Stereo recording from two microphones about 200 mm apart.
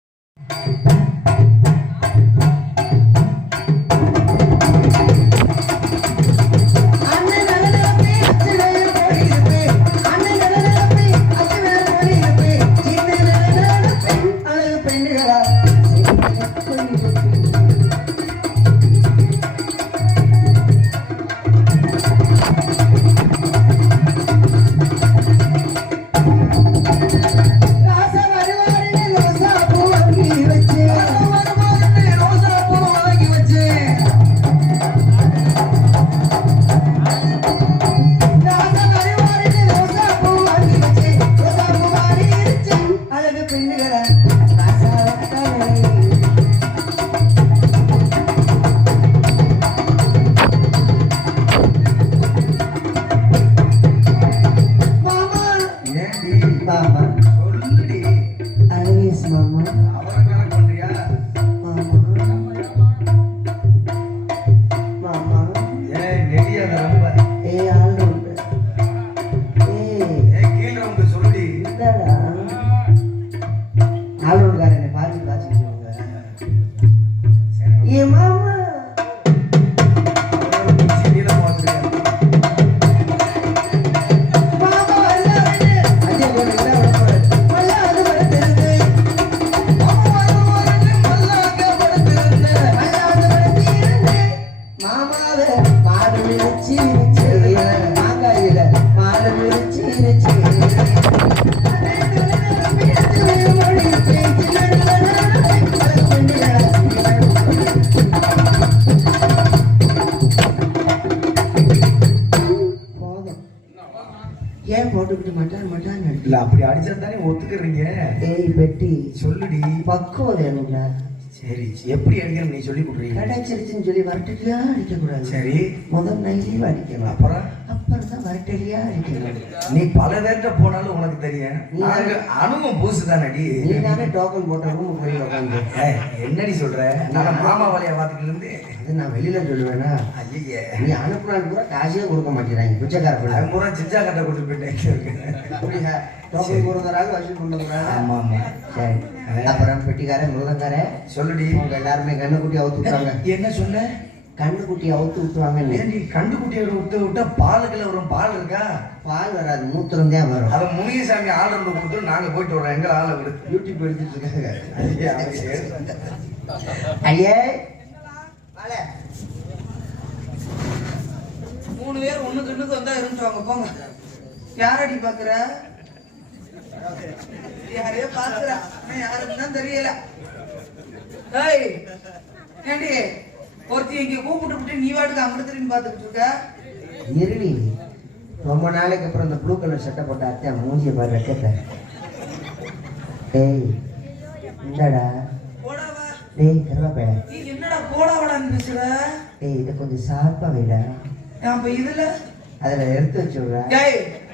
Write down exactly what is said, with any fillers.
அப்படி அடிச்சா தானே ஒத்துக்கிறீங்க. ஏய் பெட்டி சொல்லுடி. பக்குவம் வேணும்டா. சரி எப்படி அடிக்கணும் நீ சொல்லி கொடுறீங்க. கிடைச்சிருச்சுன்னு சொல்லி வரட்டலியா அடிக்க கூடாது. சரி முதல் நைஸிவா அடிக்கணும். அப்புறம் அப்புறம் தான் வரட்டலியா அடிக்கணும். நீ பல பேர்கிட்ட போனாலும் உனக்கு தெரியும். நாங்க அனுபவம் பூசு தானடி. நீ தானே டோக்கன் போட்டவும் போய் உட்காந்து என்னடி சொல்ற. நான் மாமா வலைய பார்த்துட்டு இருந்து அது நான் வெளியில சொல்லுவேனா. ஐயே நீ அனுப்புனாலும் கூட காசே கொடுக்க மாட்டேங்கிறாங்க. பிச்சைக்கார அது பூரா சிச்சா கட்ட கொடுத்து போயிட்டேன். டோக்கன் போடுறதாக வசூல் பண்ணுறாங்க. ஆமா ஆமா சரி. அப்புறம் பெட்டிக்காரன் மிருதங்காரன் சொல்லுடி. அவங்க எல்லாருமே கண்ணுக்குட்டி அவுத்து விட்டுறாங்க. என்ன சொன்ன? கண்ணுக்குட்டி அவுத்து விட்டுவாங்க. நீ கண்ணுக்குட்டியை விட்டு விட்டா பாலுக்குள்ள வரும். பால் இருக்கா? பால் வராது, மூத்திரம் தான் வரும். அதை முனியசாமி ஆள் இருந்து கொடுத்து நாங்க போயிட்டு வரோம். எங்க ஆளை விடு யூடியூப் எடுத்துட்டு இருக்காங்க. ஐயே மூணு பேர் ஒண்ணுக்கு ஒண்ணுக்கு வந்தா இருந்துவாங்க. போங்க. யாரடி பாக்குற? யாரையோ பாக்குற யாருன்னு தெரியல. ஏய் ஏண்டி ஒருத்தி இங்க கூப்பிட்டு விட்டு நீ வாட்டுக்கு அங்க திரும்பி பாத்துக்கிட்டு இருக்க? இருடி ரொம்ப நாளைக்கு அப்புறம் இந்த ப்ளூ கலர் சட்டை போட்ட அத்தை மூஞ்சிய பாரு ரெக்கத்தை. ஏய் என்னடா போடாவா? டேய் கருவாப்பே நீ என்னடா போடாவடான்னு பேசுற? ஏய் இத கொஞ்சம் சாப்பா வைடா. அப்ப இதுல அதுல எடுத்து வச்சுடுற. டேய்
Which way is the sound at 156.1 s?
50° right (ahead or behind).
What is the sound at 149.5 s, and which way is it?
A man's voice, 50° right (ahead or behind).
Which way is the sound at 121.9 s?
50° right (ahead or behind).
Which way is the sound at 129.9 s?
50° right (ahead or behind).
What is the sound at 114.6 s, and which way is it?
A man's voice, 50° right (ahead or behind).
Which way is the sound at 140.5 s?
50° right (ahead or behind).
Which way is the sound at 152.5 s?
50° right (ahead or behind).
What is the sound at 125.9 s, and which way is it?
A man's voice, 55° right (ahead or behind).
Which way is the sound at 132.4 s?
50° right (ahead or behind).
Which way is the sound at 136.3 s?
50° right (ahead or behind).